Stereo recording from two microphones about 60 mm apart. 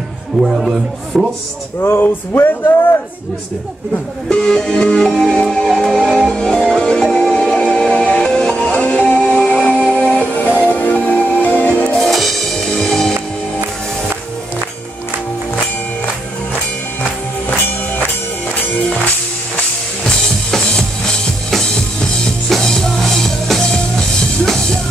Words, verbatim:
Weather. Frost. Rose Withers! Just det.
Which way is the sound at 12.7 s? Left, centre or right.
Centre.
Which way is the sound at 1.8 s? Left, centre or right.
Left.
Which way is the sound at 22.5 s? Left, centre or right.
Centre.